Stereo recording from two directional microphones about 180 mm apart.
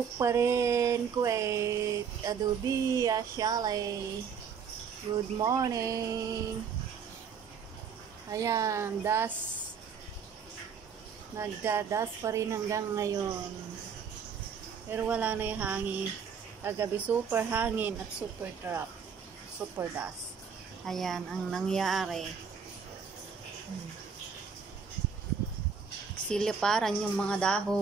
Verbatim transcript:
pa rin Kuwait, Adobia, Chalet. Good morning. Ayan, das. Nagdadas pa rin hanggang ngayon. Pero wala na yung hangin. Kagabi super hangin at super drop. Super das. Ayan ang nangyari. Hmm. Siliparan yung mga dahon.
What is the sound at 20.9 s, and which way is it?
A woman's voice, centre (ahead or behind).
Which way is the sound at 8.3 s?
20° right (ahead or behind).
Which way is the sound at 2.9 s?
20° right (ahead or behind).